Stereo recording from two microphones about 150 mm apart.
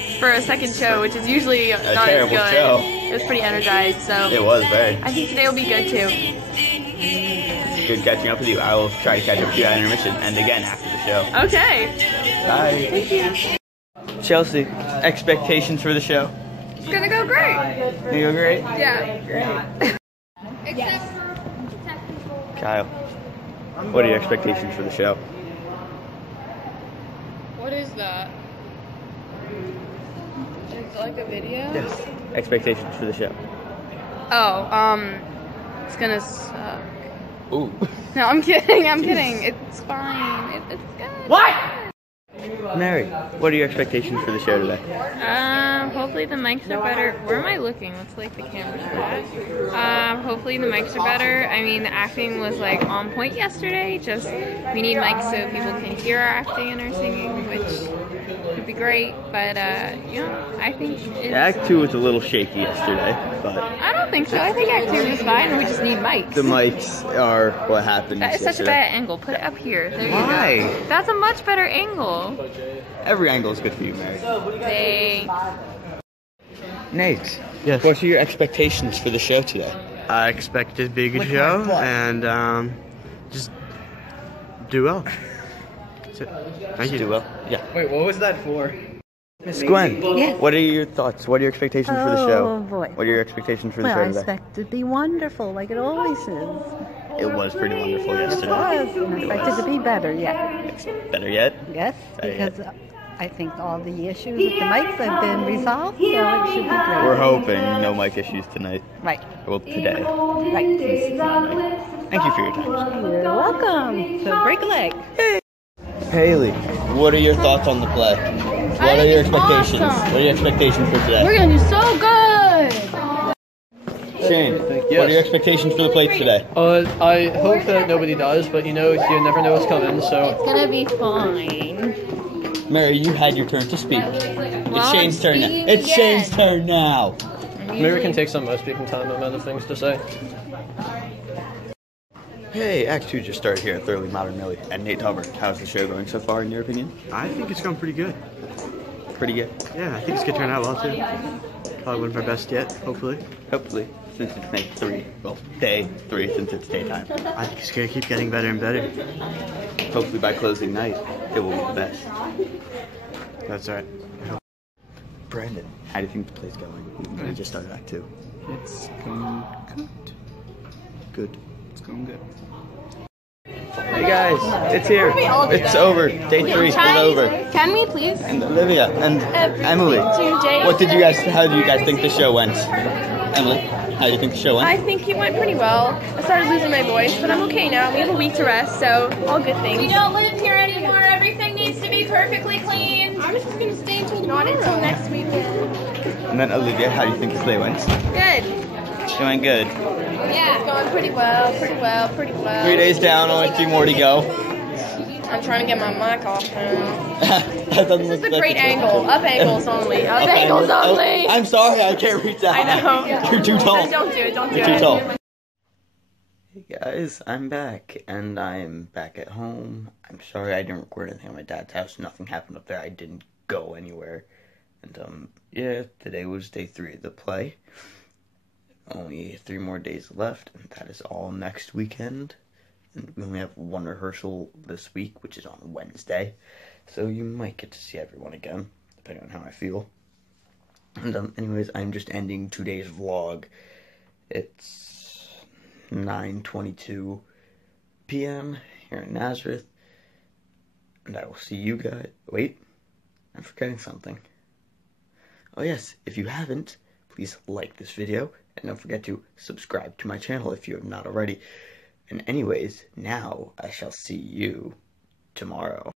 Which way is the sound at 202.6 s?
25° right (ahead or behind).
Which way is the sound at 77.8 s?
90° right.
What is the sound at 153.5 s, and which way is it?
Speech, 10° left (ahead or behind).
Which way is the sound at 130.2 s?
20° right (ahead or behind).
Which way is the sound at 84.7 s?
5° left (ahead or behind).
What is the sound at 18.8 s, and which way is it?
A woman's voice, 15° right (ahead or behind).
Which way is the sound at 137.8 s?
20° left (ahead or behind).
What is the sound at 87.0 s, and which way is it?
A man's voice, 30° right (ahead or behind).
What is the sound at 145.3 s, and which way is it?
Speech, 20° left (ahead or behind).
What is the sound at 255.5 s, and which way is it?
Speech, 5° right (ahead or behind).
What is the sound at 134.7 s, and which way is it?
Speech, 50° right (ahead or behind).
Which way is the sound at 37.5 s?
30° right (ahead or behind).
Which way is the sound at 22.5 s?
5° right (ahead or behind).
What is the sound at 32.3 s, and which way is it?
A man's voice, 20° left (ahead or behind).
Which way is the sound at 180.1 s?
Centre (ahead or behind).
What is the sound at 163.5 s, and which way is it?
Speech, 20° right (ahead or behind).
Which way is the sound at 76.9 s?
20° right (ahead or behind).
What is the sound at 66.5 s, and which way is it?
Speech, 20° left (ahead or behind).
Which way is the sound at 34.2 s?
10° right (ahead or behind).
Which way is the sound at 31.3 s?
30° right (ahead or behind).